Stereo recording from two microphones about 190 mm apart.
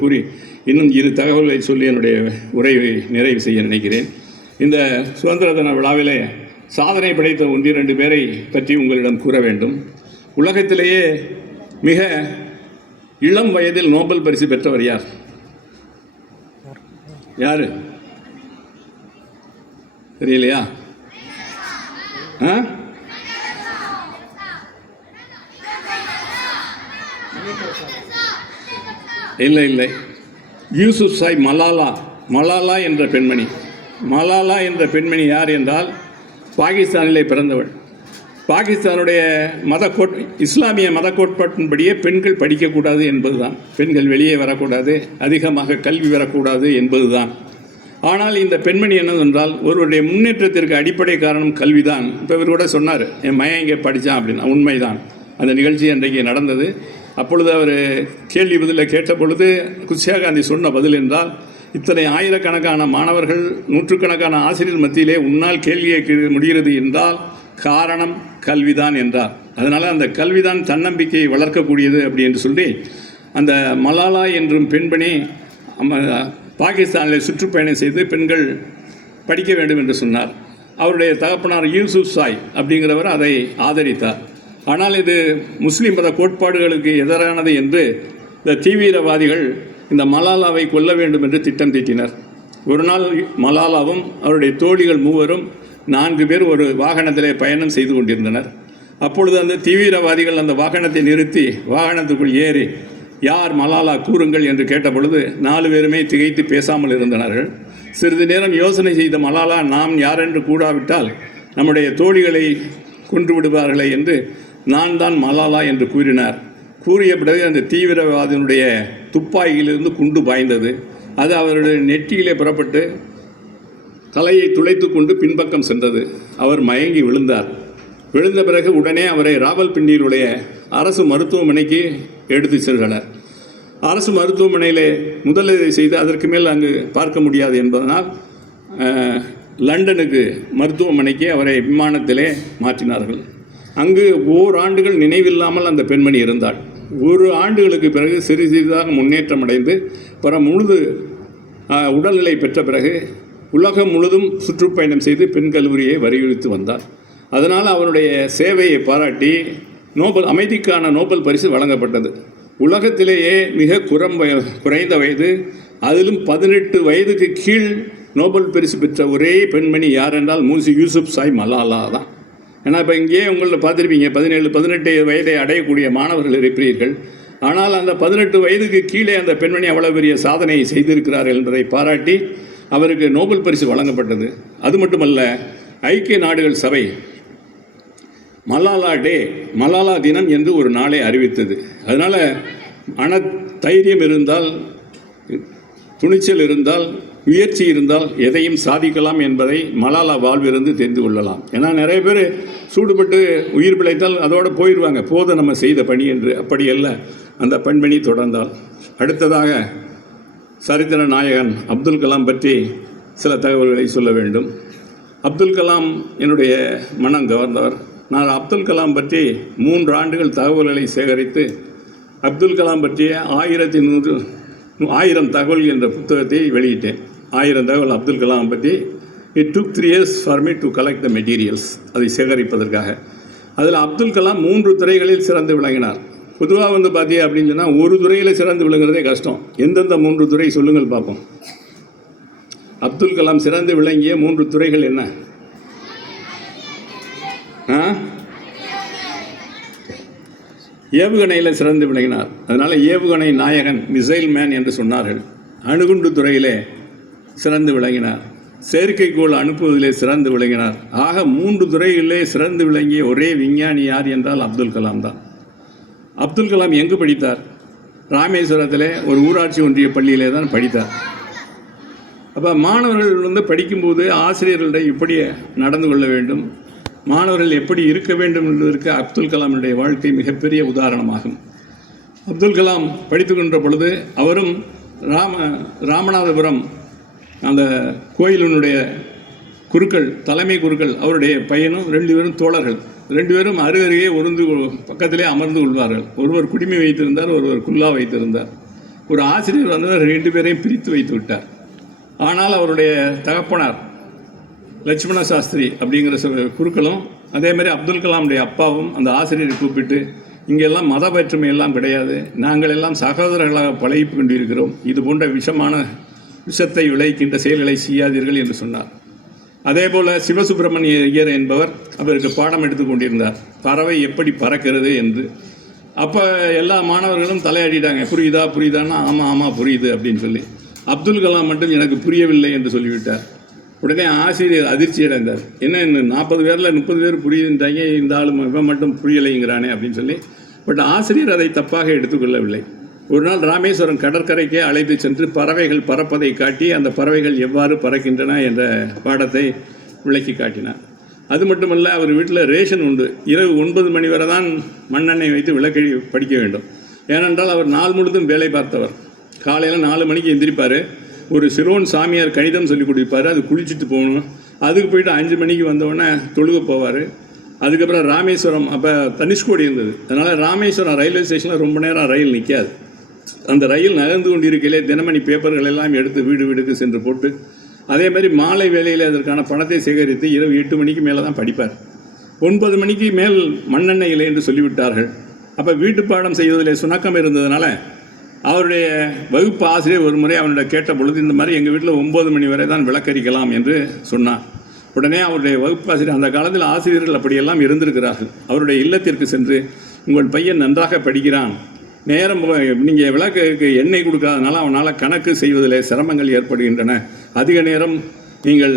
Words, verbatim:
கூறி இன்னும் இரு தகவல்களை சொல்லி என்னுடைய உரையை நிறைவு செய்ய நினைக்கிறேன். இந்த சுதந்திர தின விழாவிலே சாதனை படைத்த ஒன்றிரண்டு பேரை பற்றி உங்களிடம் கூற வேண்டும். உலகத்திலேயே மிக இளம் வயதில் நோபல் பரிசு பெற்றவர் யார்? யாரு தெரியலையா? இல்லை இல்லை யூசுப்சாய் மலாலா மலாலா என்ற பெண்மணி. மலாலா என்ற பெண்மணி யார் என்றால் பாகிஸ்தானிலே பிறந்தவள். பாகிஸ்தானுடைய மத கோட் இஸ்லாமிய மத கோட்பாட்டின்படியே பெண்கள் படிக்கக்கூடாது என்பதுதான், பெண்கள் வெளியே வரக்கூடாது, அதிகமாக கல்வி வரக்கூடாது என்பதுதான். ஆனால் இந்த பெண்மணி என்னவென்றால் ஒருவருடைய முன்னேற்றத்திற்கு அடிப்படை காரணம் கல்விதான். இப்போ இவர் கூட சொன்னார், என் மையன் இங்கே படித்தான் அப்படின்னா உண்மைதான். அந்த நிகழ்ச்சி அன்றைக்கு நடந்தது. அப்பொழுது அவர் கேள்வி பதிலில் கேட்ட பொழுது குத்சியா காந்தி சொன்ன பதில் என்றால், இத்தனை ஆயிரக்கணக்கான மாணவர்கள் நூற்றுக்கணக்கான ஆசிரியர் மத்தியிலே உன்னால் கேள்வி கேட்க முடிகிறது என்றால் காரணம் கல்விதான் என்றார். அதனால் அந்த கல்விதான் தன்னம்பிக்கையை வளர்க்கக்கூடியது அப்படி என்று சொல்லி அந்த மலாலா என்றும் பெண்மணி பாகிஸ்தானில் சுற்றுப்பயணம் செய்து பெண்கள் படிக்க வேண்டும் என்று சொன்னார். அவருடைய தகப்பனார் யூசுப்சாய் அப்படிங்கிறவர் அதை ஆதரித்தார். ஆனால் இது முஸ்லீம் மத கோட்பாடுகளுக்கு எதிரானது என்று இந்த தீவிரவாதிகள் இந்த மலாலாவை கொல்ல வேண்டும் என்று திட்டம் தீட்டினர். ஒரு நாள் மலாலாவும் அவருடைய தோழிகள் மூவரும் நான்கு பேர் ஒரு வாகனத்திலே பயணம் செய்து கொண்டிருந்தனர். அப்பொழுது அந்த தீவிரவாதிகள் அந்த வாகனத்தை நிறுத்தி வாகனத்துக்குள் ஏறி யார் மலாலா கூறுங்கள் என்று கேட்ட பொழுது நாலு பேருமே திகைத்து பேசாமல் இருந்தனர்கள். சிறிது நேரம் யோசனை செய்த மலாலா, நாம் யாரென்று கூடாவிட்டால் நம்முடைய தோழிகளை கொன்று விடுவார்களே என்று நான் தான் மலாலா என்று கூறினார். கூறிய பிறகு அந்த தீவிரவாதியினுடைய துப்பாக்கியிலிருந்து குண்டு பாய்ந்தது. அது அவருடைய நெற்றியிலே புறப்பட்டு தலையை துளைத்து கொண்டு பின்பக்கம் சென்றது. அவர் மயங்கி விழுந்தார். விழுந்த பிறகு உடனே அவரை ராவல்பிண்டியிலுடைய அரசு மருத்துவமனைக்கு எடுத்து சென்றனர். அரசு மருத்துவமனையிலே முதலுதவி செய்து அதற்கு மேல் அங்கு பார்க்க முடியாது என்பதனால் லண்டனுக்கு மருத்துவமனைக்கு அவரை விமானத்திலே மாற்றினார்கள். அங்கு ஓராண்டுகள் நினைவில்லாமல் அந்த பெண்மணி இருந்தாள். ஒரு ஆண்டுகளுக்கு பிறகு சிறு சிறிதாக முன்னேற்றம் அடைந்து பிற முழுது உடல்நிலை பெற்ற பிறகு உலகம் முழுதும் சுற்றுப்பயணம் செய்து பெண் கல்லூரியை வலியுறுத்தி வந்தார். அதனால் அவருடைய சேவையை பாராட்டி நோபல் அமைதிக்கான நோபல் பரிசு வழங்கப்பட்டது. உலகத்திலேயே மிக குறம் குறைந்த வயது, அதிலும் பதினெட்டு வயதுக்கு கீழ் நோபல் பரிசு பெற்ற ஒரே பெண்மணி யார் என்றால் மூசி யூசுப்சாய் மலாலா தான். ஏன்னா இப்போ இங்கேயே உங்களை பார்த்துருப்பீங்க, பதினேழு பதினெட்டு வயதை அடையக்கூடிய மாணவர்கள் இருக்கிறீர்கள். ஆனால் அந்த பதினெட்டு வயதுக்கு கீழே அந்த பெண்மணி அவ்வளோ பெரிய சாதனையை செய்திருக்கிறார்கள் என்பதை பாராட்டி அவருக்கு நோபல் பரிசு வழங்கப்பட்டது. அது மட்டுமல்ல, ஐக்கிய நாடுகள் சபை மலாலா டே மலாலா தினம் என்று ஒரு நாளை அறிவித்தது. அதனால் மன தைரியம் இருந்தால், துணிச்சல் இருந்தால், முயற்சி இருந்தால் எதையும் சாதிக்கலாம் என்பதை மலாலா வாழ்விலிருந்து தெரிந்து கொள்ளலாம். ஏன்னா நிறைய பேர் சூடுபட்டு உயிர் பிழைத்தால் அதோடு போயிடுவாங்க, போதும் நம்ம செய்த பணி என்று. அப்படி அல்ல, அந்த பெண்மணி தொடர்ந்தால். அடுத்ததாக சரித்திர நாயகன் அப்துல் கலாம் பற்றி சில தகவல்களை சொல்ல வேண்டும். அப்துல் கலாம் என்னுடைய மனம் கவர்ந்தவர். நான் அப்துல் கலாம் பற்றி மூன்று ஆண்டுகள் தகவல்களை சேகரித்து அப்துல் கலாம் பற்றிய ஆயிரத்தி நூறு ஆயிரம் தகவல் என்ற புத்தகத்தை வெளியிட்டேன். ஆயிரம் தகவல் அப்துல் கலாம் பற்றி. It took three years for me to collect the materials, அதை சேகரிப்பதற்காக. அதில் அப்துல் கலாம் மூன்று துறைகளில் சிறந்து விளங்கினார். பொதுவாக வந்து பார்த்தீங்க அப்படின்னு சொன்னால் ஒரு துறையில் சிறந்து விளங்குறதே கஷ்டம். எந்தெந்த மூன்று துறை சொல்லுங்கள் பார்ப்போம். அப்துல் கலாம் சிறந்து விளங்கிய மூன்று துறைகள் என்ன? ஆ ஏவுகணையில் சிறந்து விளங்கினார். அதனால் ஏவுகணை நாயகன், மிசைல் மேன் என்று சொன்னார்கள். அணுகுண்டு துறையிலே சிறந்து விளங்கினார். செயற்கைக்கோள் அனுப்புவதிலே சிறந்து விளங்கினார். ஆக மூன்று துறைகளிலே சிறந்து விளங்கிய ஒரே விஞ்ஞானி யார் என்றால் அப்துல் கலாம் தான். அப்துல் கலாம் எங்கு படித்தார்? ராமேஸ்வரத்தில் ஒரு ஊராட்சி ஒன்றிய பள்ளியிலே தான் படித்தார். அப்போ மாணவர்கள் வந்து படிக்கும்போது ஆசிரியர்களிடம் இப்படி நடந்து கொள்ள வேண்டும், மாணவர்கள் எப்படி இருக்க வேண்டும் என்பதற்கு அப்துல் கலாமுடைய வாழ்க்கை மிகப்பெரிய உதாரணமாகும். அப்துல் கலாம் படித்துக்கொண்ட பொழுது அவரும் ராம ராமநாதபுரம் அந்த கோயிலினுடைய குருக்கள், தலைமை குருக்கள், அவருடைய பையனும் ரெண்டு பேரும் தோழர்கள். ரெண்டு பேரும் அருகருகே ஒருந்து பக்கத்திலே அமர்ந்து கொள்வார்கள். ஒருவர் குடிமை வைத்திருந்தார், ஒருவர் குல்லா வைத்திருந்தார். ஒரு ஆசிரியர் வந்தவர் ரெண்டு பேரையும் பிரித்து வைத்து விட்டார். ஆனால் அவருடைய தகப்பனார் லட்சுமண சாஸ்திரி அப்படிங்கிற குருக்களும் அதே மாதிரி அப்துல் கலாமுடைய அப்பாவும் அந்த ஆசிரியரை கூப்பிட்டு, இங்கெல்லாம் மத வேற்றுமை எல்லாம் கிடையாது, நாங்கள் எல்லாம் சகோதரர்களாக பழகி கொண்டிருக்கிறோம், இது போன்ற விஷமான விஷத்தை விளைக்கின்ற செயல்களை செய்யாதீர்கள் என்று சொன்னார். அதே போல் சிவசுப்பிரமணிய ஐயர் என்பவர் அவருக்கு பாடம் எடுத்து கொண்டிருந்தார், பறவை எப்படி பறக்கிறது என்று. அப்போ எல்லா மாணவர்களும் தலையாடிட்டாங்க, புரியுதா புரியுதான்னா ஆமாம் ஆமாம் புரியுது அப்படின்னு சொல்லி. அப்துல் கலாம் மட்டும் எனக்கு புரியவில்லை என்று சொல்லிவிட்டார். உடனே ஆசிரியர் அதிர்ச்சி அடைந்தார். என்ன இன்னும் நாற்பது பேரில் முப்பது பேர் புரியுதுன்றாங்க, இந்த ஆளும் இவன் மட்டும் புரியலைங்கிறானே அப்படின்னு சொல்லி. பட் ஆசிரியர் அதை தப்பாக எடுத்துக்கொள்ளவில்லை. ஒரு நாள் ராமேஸ்வரம் கடற்கரைக்கே அழைத்து சென்று பறவைகள் பறப்பதை காட்டி அந்த பறவைகள் எவ்வாறு பறக்கின்றன என்ற பாடத்தை விளக்கி காட்டினார். அது மட்டுமல்ல, அவர் வீட்டில் ரேஷன் உண்டு. இரவு ஒன்பது மணி வரை தான் மண்ணெண்ணெய் வைத்து விளக்கி படிக்க வேண்டும். ஏனென்றால் அவர் நாள் முழுதும் வேலை பார்த்தவர். காலையில் நாலு மணிக்கு எந்திரிப்பார். ஒரு சிரோன் சாமியார் கணிதம் சொல்லி கொடுப்பார், அது குளிச்சுட்டு போகணும். அதுக்கு போய்ட்டு அஞ்சு மணிக்கு வந்தோடனே தொழுக போவார். அதுக்கப்புறம் ராமேஸ்வரம், அப்போ தனுஷ்கோடி இருந்தது, அதனால் ராமேஸ்வரம் ரயில்வே ஸ்டேஷனில் ரொம்ப நேரம் ரயில் நிற்காது. அந்த ரயில் நகர்ந்து கொண்டிருக்கையிலே தினமணி பேப்பர்கள் எல்லாம் எடுத்து வீடு வீடுக்கு சென்று போட்டு, அதே மாதிரி மாலை வேளையில் அதற்கான பணத்தை சேகரித்து இரவு எட்டு மணிக்கு மேலே தான் படிப்பார். ஒன்பது மணிக்கு மேல் மண்ணெண்ணெய் இல்லை என்று சொல்லிவிட்டார்கள். அப்போ வீட்டு பாடம் செய்வதில் சுணக்கம் இருந்ததுனால அவருடைய வகுப்பு ஆசிரியர் ஒரு முறை அவனிடம் கேட்ட பொழுது, இந்த மாதிரி எங்கள் வீட்டில் ஒம்பது மணி வரை தான் விளக்கரிக்கலாம் என்று சொன்னார். உடனே அவருடைய வகுப்பு ஆசிரியர், அந்த காலத்தில் ஆசிரியர்கள் அப்படியெல்லாம் இருந்திருக்கிறார்கள், அவருடைய இல்லத்திற்கு சென்று, உங்கள் பையன் நன்றாக படிக்கிறான், நேரம் நீங்கள் விளக்கு எண்ணெய் கொடுக்காதனால அவனால் கணக்கு செய்வதில் சிரமங்கள் ஏற்படுகின்றன, அதிக நேரம் நீங்கள்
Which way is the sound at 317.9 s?
50° right (ahead or behind).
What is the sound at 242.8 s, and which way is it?
A man's voice, 60° right (ahead or behind).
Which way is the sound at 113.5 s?
60° right (ahead or behind).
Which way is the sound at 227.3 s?
55° right (ahead or behind).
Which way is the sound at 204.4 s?
55° right (ahead or behind).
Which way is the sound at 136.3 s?
60° right (ahead or behind).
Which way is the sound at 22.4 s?
60° right (ahead or behind).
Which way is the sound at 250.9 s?
55° right (ahead or behind).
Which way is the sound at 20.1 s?
55° right (ahead or behind).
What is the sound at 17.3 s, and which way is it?
A man's voice, 60° right (ahead or behind).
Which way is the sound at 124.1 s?
60° right (ahead or behind).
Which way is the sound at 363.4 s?
50° right (ahead or behind).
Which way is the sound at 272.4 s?
55° right (ahead or behind).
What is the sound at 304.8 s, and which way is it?
A man's voice, 55° right (ahead or behind).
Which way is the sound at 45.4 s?
60° right (ahead or behind).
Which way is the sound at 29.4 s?
55° right (ahead or behind).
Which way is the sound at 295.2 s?
55° right (ahead or behind).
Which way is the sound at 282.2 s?
50° right (ahead or behind).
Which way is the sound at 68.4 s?
55° right (ahead or behind).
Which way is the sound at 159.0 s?
55° right (ahead or behind).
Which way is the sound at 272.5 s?
55° right (ahead or behind).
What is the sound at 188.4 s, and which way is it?
A man's voice, 55° right (ahead or behind).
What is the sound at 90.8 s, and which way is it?
A man's voice, 60° right (ahead or behind).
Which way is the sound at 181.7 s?
60° right (ahead or behind).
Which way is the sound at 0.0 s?
55° right (ahead or behind).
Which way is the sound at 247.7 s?
55° right (ahead or behind).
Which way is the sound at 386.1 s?
50° right (ahead or behind).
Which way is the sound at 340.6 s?
50° right (ahead or behind).